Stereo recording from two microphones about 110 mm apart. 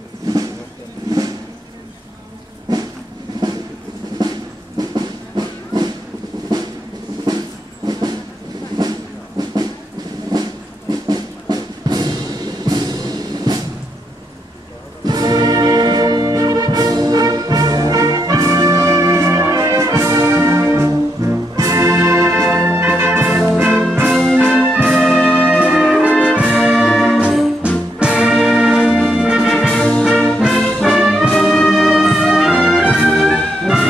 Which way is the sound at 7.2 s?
40° right (ahead or behind).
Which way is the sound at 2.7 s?
35° right (ahead or behind).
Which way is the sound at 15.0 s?
40° right (ahead or behind).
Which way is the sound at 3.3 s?
40° right (ahead or behind).